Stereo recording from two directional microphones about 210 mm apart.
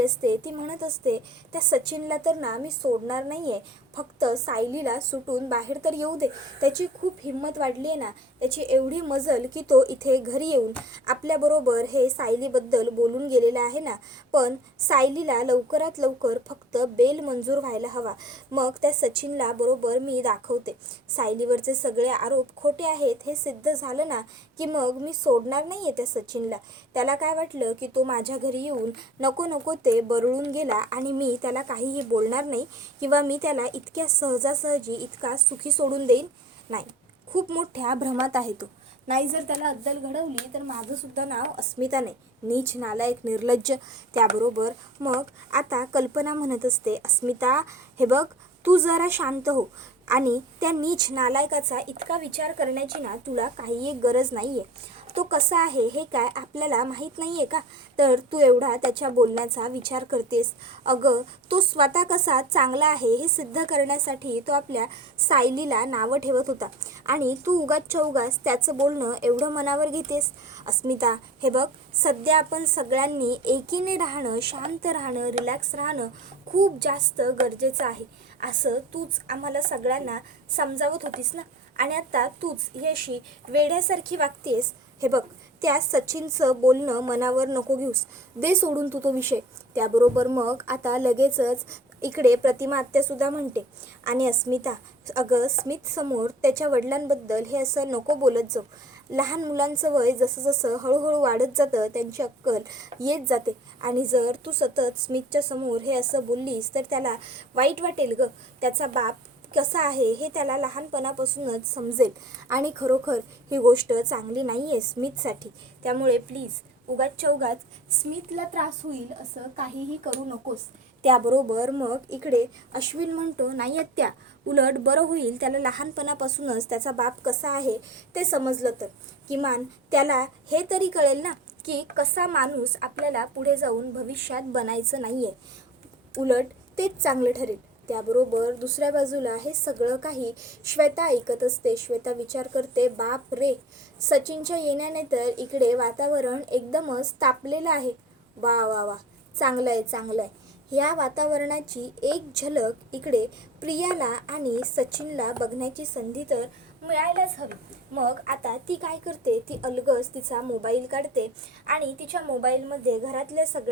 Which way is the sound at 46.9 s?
10° right (ahead or behind).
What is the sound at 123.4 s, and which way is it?
A woman's voice, 50° right (ahead or behind).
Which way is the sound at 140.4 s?
15° right (ahead or behind).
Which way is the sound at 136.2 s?
15° right (ahead or behind).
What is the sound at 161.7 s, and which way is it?
A woman's voice, 50° right (ahead or behind).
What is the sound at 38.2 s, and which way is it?
Speech, 15° right (ahead or behind).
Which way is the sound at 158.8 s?
25° right (ahead or behind).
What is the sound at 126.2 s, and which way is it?
A woman's voice, 35° right (ahead or behind).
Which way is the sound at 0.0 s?
15° right (ahead or behind).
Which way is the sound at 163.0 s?
30° right (ahead or behind).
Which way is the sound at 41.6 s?
20° right (ahead or behind).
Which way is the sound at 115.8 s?
45° right (ahead or behind).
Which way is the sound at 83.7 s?
40° right (ahead or behind).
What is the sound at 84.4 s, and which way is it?
A woman's voice, 20° right (ahead or behind).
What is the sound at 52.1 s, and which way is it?
A woman's voice, 50° right (ahead or behind).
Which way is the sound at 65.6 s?
20° right (ahead or behind).